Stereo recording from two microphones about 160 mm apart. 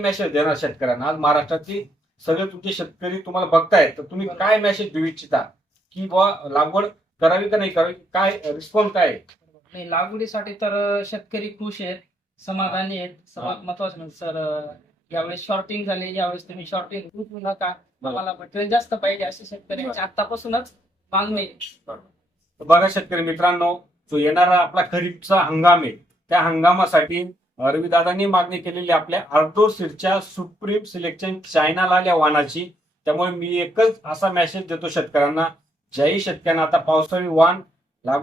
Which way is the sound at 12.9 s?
15° left (ahead or behind).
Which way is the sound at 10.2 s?
20° left (ahead or behind).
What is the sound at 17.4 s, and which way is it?
Speech, 15° left (ahead or behind).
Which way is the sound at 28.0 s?
10° right (ahead or behind).